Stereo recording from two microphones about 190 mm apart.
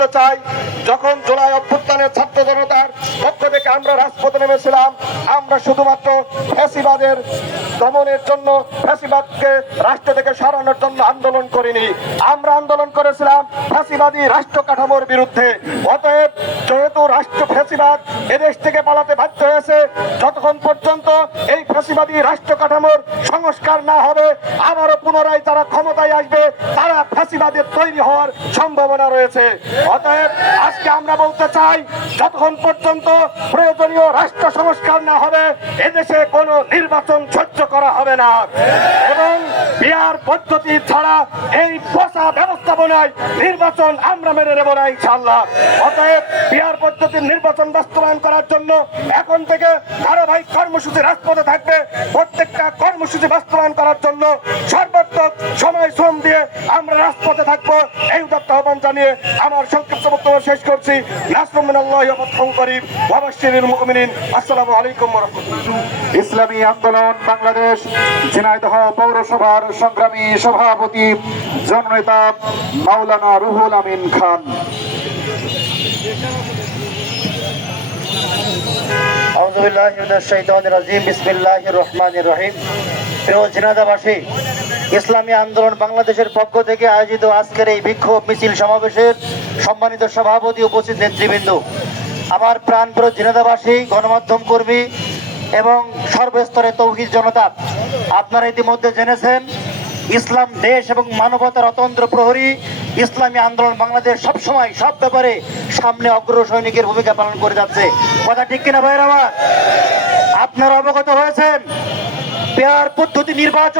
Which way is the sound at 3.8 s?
50° right (ahead or behind).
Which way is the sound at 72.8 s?
35° right (ahead or behind).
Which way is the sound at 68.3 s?
40° right (ahead or behind).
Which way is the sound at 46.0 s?
40° right (ahead or behind).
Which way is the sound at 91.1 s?
40° right (ahead or behind).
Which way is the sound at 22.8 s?
35° right (ahead or behind).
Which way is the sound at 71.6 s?
45° right (ahead or behind).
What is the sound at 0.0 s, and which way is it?
A man's voice, 40° right (ahead or behind).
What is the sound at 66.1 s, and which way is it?
A man's voice, 40° right (ahead or behind).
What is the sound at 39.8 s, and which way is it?
A man's voice, 35° right (ahead or behind).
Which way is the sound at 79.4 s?
50° right (ahead or behind).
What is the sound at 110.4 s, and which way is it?
A man's voice, 50° right (ahead or behind).